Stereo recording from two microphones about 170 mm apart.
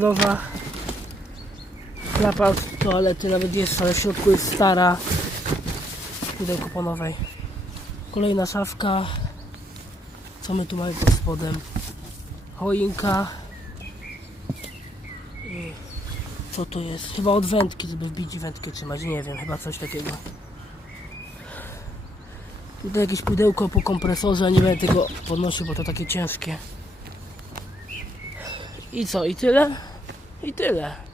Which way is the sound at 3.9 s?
20° left (ahead or behind).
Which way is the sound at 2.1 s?
5° left (ahead or behind).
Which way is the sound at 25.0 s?
45° left (ahead or behind).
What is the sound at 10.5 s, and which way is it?
Speech, 30° left (ahead or behind).